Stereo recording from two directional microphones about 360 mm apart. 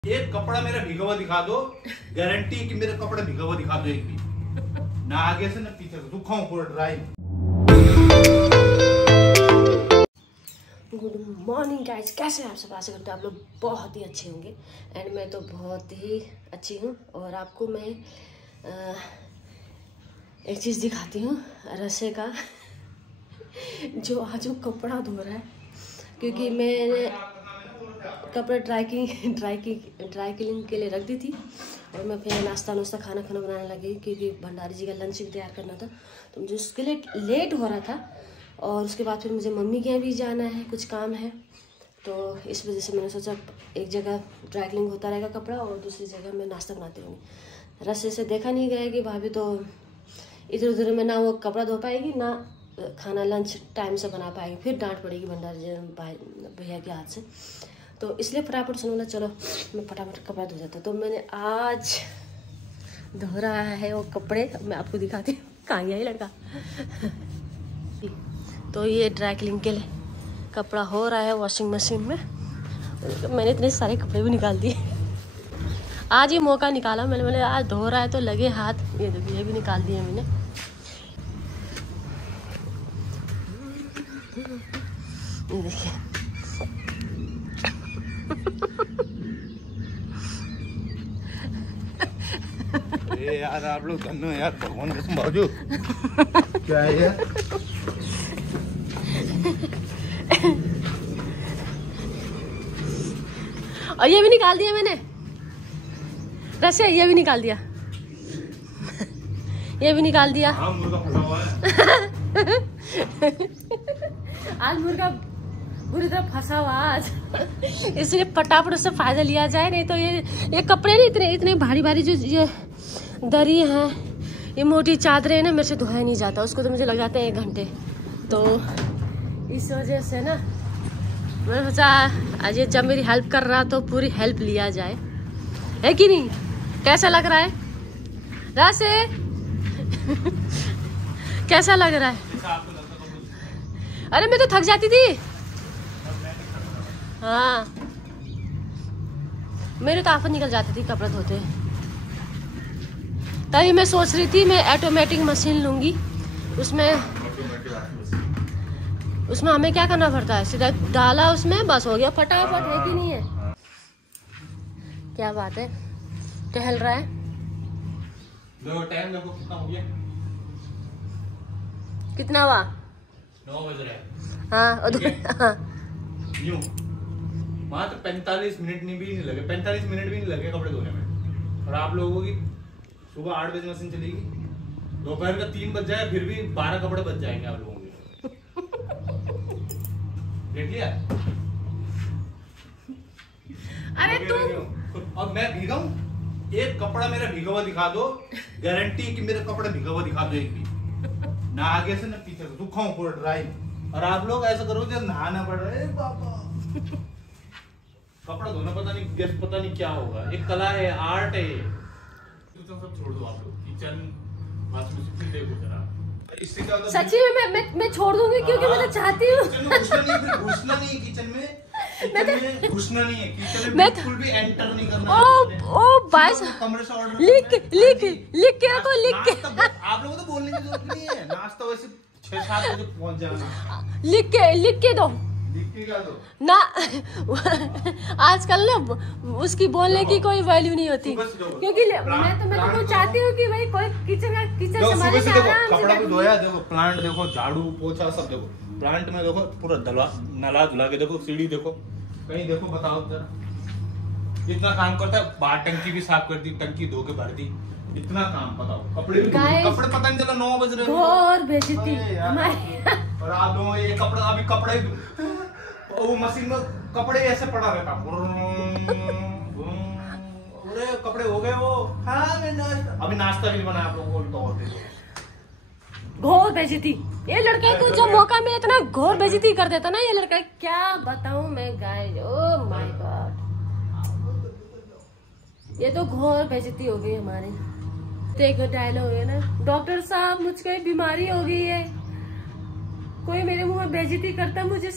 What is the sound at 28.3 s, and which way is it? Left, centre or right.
A woman's voice, centre.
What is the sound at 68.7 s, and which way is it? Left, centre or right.
A woman's voice, centre.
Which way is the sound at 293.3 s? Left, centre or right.
Centre.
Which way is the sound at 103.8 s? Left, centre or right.
Centre.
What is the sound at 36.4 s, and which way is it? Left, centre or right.
A woman's voice, centre.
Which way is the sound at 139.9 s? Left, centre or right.
Centre.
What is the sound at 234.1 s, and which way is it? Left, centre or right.
A woman's voice, centre.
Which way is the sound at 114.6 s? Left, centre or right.
Centre.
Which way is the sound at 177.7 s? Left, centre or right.
Centre.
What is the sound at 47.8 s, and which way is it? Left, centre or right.
Speech, centre.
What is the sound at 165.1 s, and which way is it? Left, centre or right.
Speech, centre.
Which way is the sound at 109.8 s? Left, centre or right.
Centre.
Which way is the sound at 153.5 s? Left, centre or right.
Centre.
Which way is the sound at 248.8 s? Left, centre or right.
Right.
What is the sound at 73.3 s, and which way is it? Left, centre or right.
A woman's voice, centre.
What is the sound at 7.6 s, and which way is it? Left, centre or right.
Music, centre.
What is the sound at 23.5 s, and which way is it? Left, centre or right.
A woman's voice, centre.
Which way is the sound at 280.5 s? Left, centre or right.
Centre.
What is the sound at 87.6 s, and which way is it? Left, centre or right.
Fowl, centre.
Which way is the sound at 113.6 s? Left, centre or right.
Centre.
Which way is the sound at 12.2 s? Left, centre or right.
Centre.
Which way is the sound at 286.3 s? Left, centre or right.
Centre.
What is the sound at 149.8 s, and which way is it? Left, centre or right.
A woman's voice, centre.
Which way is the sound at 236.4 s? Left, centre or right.
Centre.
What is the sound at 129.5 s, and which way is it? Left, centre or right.
A woman's voice, centre.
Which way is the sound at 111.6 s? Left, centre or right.
Centre.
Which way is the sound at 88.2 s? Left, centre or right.
Centre.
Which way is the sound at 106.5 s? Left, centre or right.
Centre.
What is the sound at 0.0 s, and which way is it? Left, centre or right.
Speech, centre.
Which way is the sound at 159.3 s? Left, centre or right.
Centre.